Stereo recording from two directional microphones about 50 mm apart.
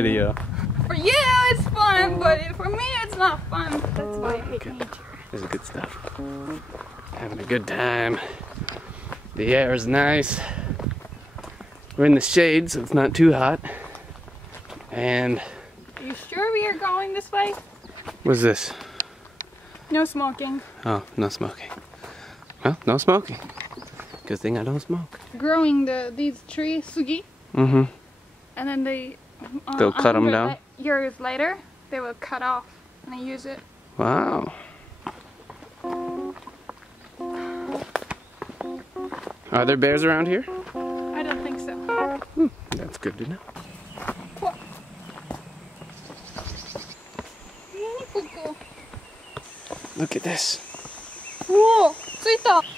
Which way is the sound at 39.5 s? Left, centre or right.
Right.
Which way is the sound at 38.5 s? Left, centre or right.
Right.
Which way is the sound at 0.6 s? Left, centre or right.
Centre.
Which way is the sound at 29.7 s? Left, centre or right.
Left.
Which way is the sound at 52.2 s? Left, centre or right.
Centre.